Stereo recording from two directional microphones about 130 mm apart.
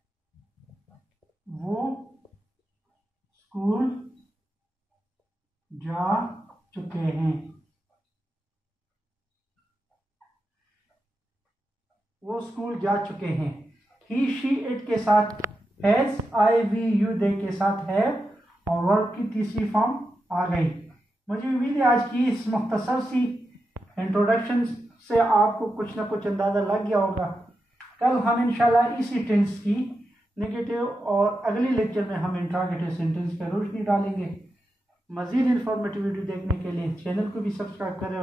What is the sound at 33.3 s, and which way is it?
Speech, centre (ahead or behind).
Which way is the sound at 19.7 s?
5° right (ahead or behind).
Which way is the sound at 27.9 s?
5° left (ahead or behind).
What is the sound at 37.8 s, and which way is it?
Speech, 15° right (ahead or behind).